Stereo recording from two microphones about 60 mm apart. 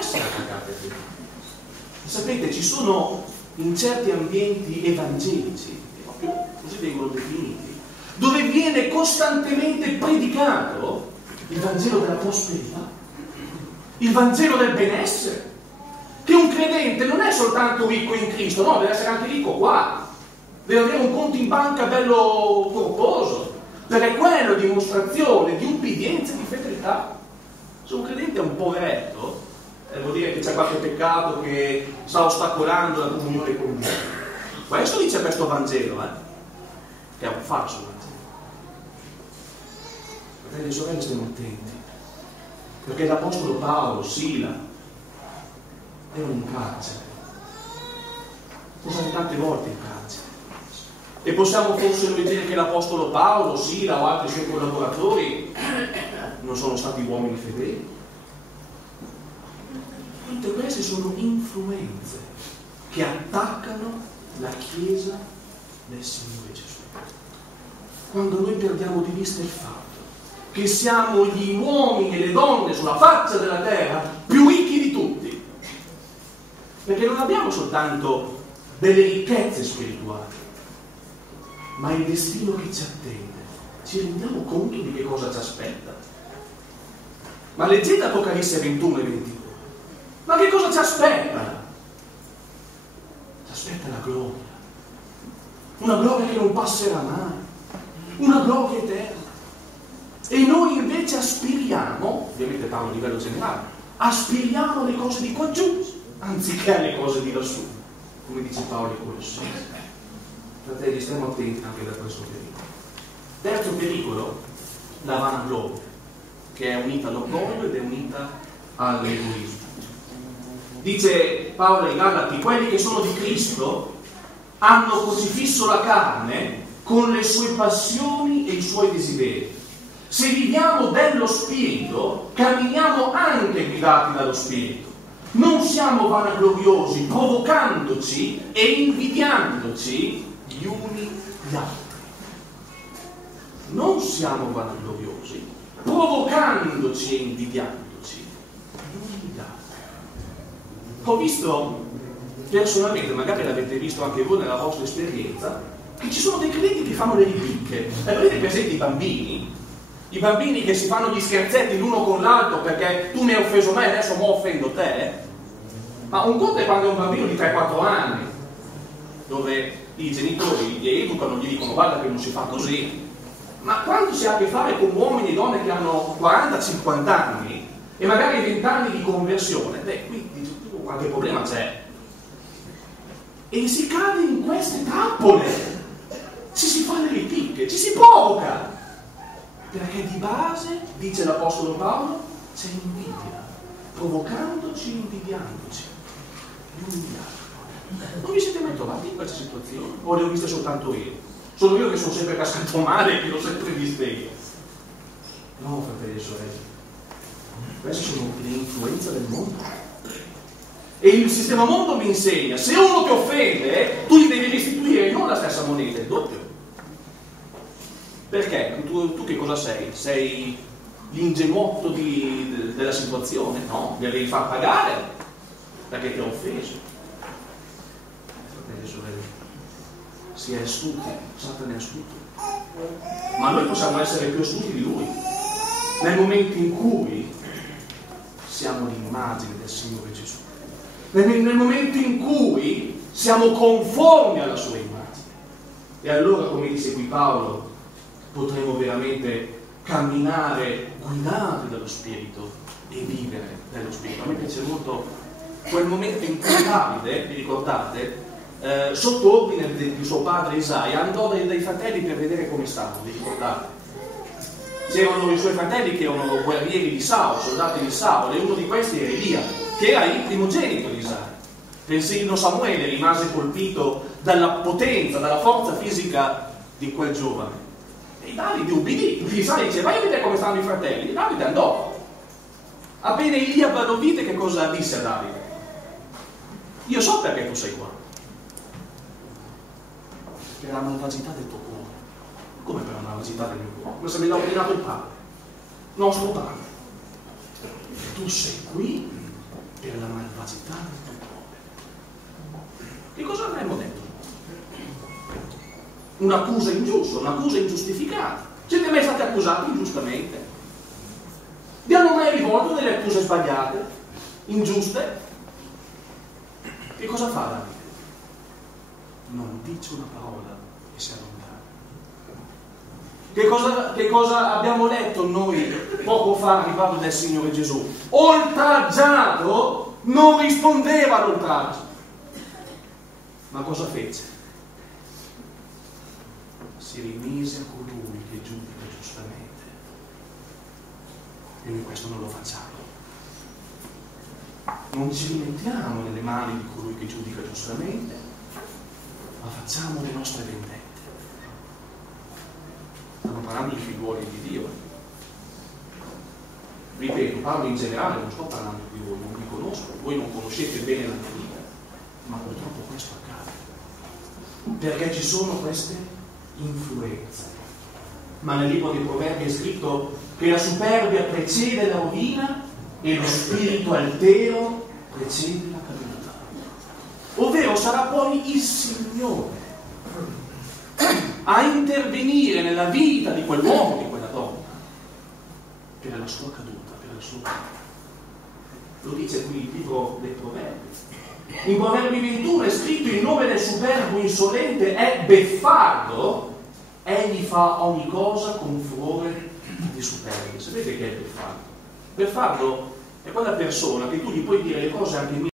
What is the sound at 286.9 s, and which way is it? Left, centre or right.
Speech, centre.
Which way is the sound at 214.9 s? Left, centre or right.
Centre.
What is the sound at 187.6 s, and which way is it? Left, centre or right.
Speech, centre.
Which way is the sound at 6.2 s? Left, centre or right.
Centre.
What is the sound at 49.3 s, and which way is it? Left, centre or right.
A man's voice, centre.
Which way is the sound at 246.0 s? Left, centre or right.
Centre.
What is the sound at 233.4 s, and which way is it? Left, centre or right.
A man's voice, centre.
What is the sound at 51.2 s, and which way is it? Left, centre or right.
A man's voice, centre.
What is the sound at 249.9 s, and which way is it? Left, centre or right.
Speech, centre.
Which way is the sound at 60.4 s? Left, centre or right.
Centre.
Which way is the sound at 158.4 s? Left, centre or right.
Centre.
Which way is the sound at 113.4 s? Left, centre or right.
Centre.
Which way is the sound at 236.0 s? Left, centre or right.
Centre.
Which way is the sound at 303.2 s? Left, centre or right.
Centre.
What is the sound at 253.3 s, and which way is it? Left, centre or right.
A man's voice, centre.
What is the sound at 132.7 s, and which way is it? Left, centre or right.
Speech, centre.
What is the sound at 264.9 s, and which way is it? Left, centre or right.
A man's voice, centre.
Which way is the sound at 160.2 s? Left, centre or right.
Centre.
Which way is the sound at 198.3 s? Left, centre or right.
Centre.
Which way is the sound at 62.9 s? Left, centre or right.
Centre.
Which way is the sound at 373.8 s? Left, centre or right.
Centre.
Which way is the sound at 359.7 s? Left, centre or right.
Centre.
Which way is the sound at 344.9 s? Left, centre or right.
Centre.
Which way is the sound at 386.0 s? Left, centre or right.
Centre.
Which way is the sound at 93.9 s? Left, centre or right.
Centre.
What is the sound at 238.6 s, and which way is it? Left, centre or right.
Speech, centre.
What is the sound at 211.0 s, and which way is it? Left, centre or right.
Speech, centre.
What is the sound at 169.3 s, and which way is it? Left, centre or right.
Speech, centre.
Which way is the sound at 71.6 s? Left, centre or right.
Centre.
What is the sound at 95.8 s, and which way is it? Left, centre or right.
A man's voice, centre.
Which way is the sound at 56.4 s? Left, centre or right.
Centre.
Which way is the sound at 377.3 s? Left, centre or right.
Centre.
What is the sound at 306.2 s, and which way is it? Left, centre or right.
A man's voice, centre.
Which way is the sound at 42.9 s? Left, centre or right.
Centre.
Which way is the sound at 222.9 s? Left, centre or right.
Centre.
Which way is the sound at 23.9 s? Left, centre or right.
Centre.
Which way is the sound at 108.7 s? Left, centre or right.
Centre.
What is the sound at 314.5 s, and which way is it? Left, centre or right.
A man's voice, centre.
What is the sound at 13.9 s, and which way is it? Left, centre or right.
Speech, centre.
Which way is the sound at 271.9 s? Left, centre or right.
Centre.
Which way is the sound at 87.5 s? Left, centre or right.
Centre.